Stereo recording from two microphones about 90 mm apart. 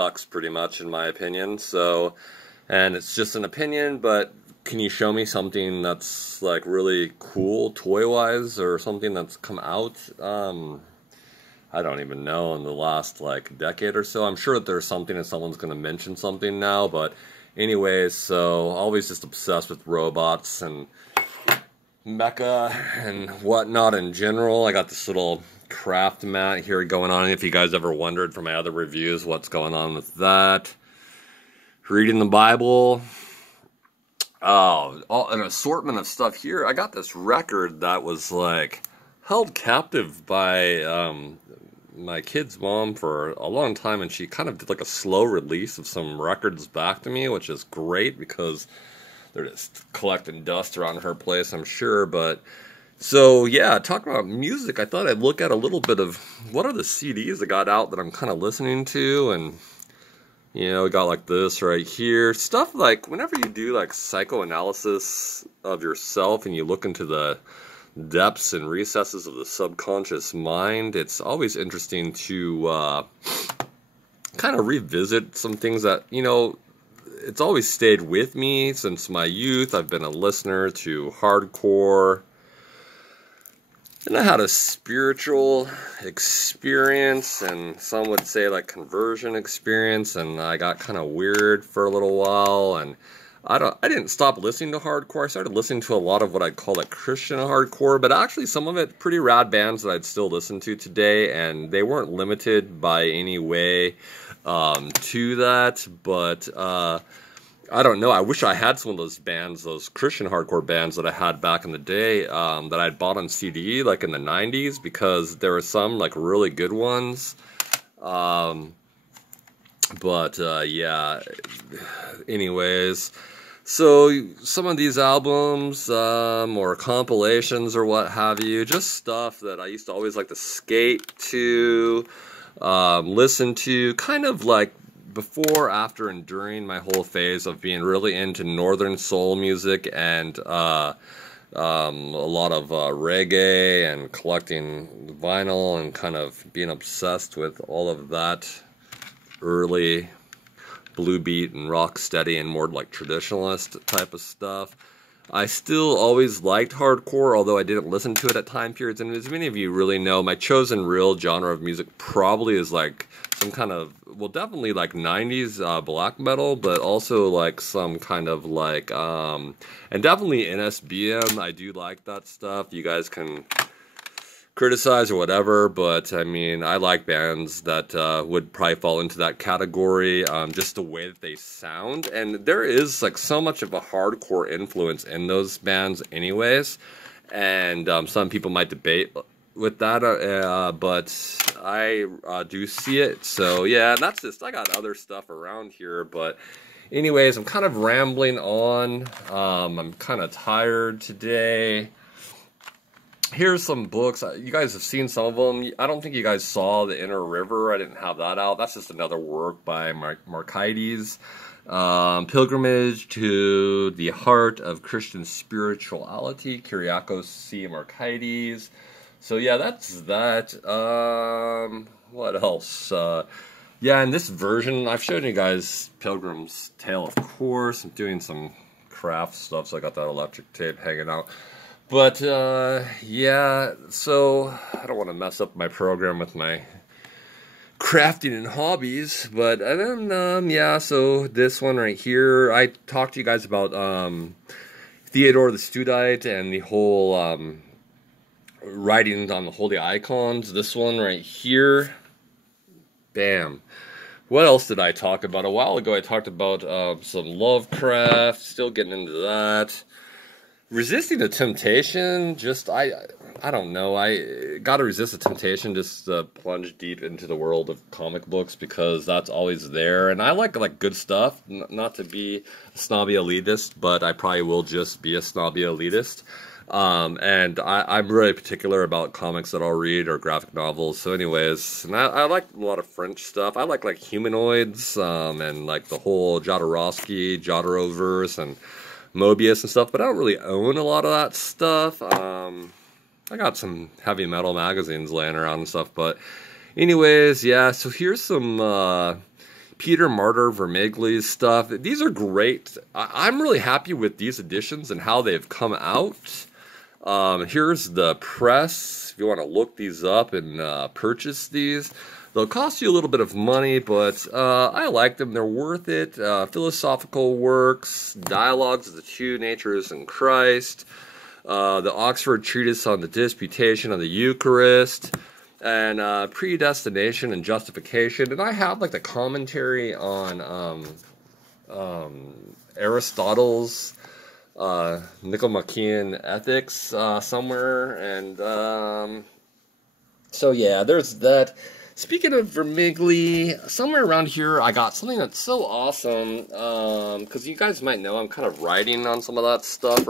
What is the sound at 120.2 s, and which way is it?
Speech, 5° right (ahead or behind).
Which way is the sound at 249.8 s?
50° left (ahead or behind).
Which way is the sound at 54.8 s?
15° left (ahead or behind).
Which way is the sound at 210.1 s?
25° left (ahead or behind).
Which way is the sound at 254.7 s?
40° left (ahead or behind).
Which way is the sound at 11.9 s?
40° right (ahead or behind).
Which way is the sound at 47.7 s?
25° left (ahead or behind).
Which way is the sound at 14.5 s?
35° right (ahead or behind).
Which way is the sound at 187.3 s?
Centre (ahead or behind).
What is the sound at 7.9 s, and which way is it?
Speech, 55° right (ahead or behind).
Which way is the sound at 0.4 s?
55° right (ahead or behind).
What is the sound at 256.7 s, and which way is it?
Speech, 90° left.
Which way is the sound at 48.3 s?
45° left (ahead or behind).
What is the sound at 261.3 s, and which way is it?
Speech, 50° right (ahead or behind).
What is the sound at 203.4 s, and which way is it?
Speech, 30° left (ahead or behind).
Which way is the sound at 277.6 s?
10° right (ahead or behind).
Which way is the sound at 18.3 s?
40° right (ahead or behind).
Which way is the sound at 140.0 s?
10° right (ahead or behind).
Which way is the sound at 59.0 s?
40° right (ahead or behind).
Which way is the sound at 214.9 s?
25° left (ahead or behind).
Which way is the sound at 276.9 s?
5° left (ahead or behind).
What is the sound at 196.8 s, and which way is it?
Speech, 40° left (ahead or behind).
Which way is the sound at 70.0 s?
Centre (ahead or behind).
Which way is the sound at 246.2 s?
15° left (ahead or behind).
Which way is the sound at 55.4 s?
25° left (ahead or behind).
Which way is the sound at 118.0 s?
15° right (ahead or behind).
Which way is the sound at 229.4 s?
40° left (ahead or behind).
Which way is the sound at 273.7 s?
85° left.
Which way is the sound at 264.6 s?
65° right (ahead or behind).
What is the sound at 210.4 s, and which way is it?
Speech, 35° left (ahead or behind).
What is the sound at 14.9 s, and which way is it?
Speech, 55° right (ahead or behind).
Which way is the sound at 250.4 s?
90° left.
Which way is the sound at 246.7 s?
25° left (ahead or behind).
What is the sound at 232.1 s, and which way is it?
Speech, 65° left (ahead or behind).